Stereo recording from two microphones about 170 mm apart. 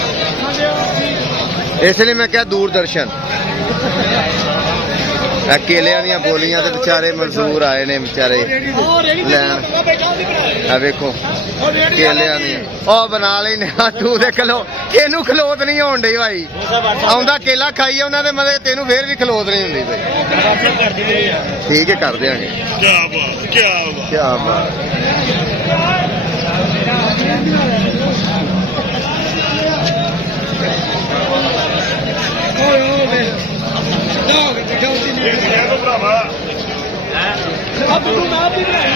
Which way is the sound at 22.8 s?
70° right (ahead or behind).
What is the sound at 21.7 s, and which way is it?
Speech, 15° right (ahead or behind).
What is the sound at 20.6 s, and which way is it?
Speech, 65° right (ahead or behind).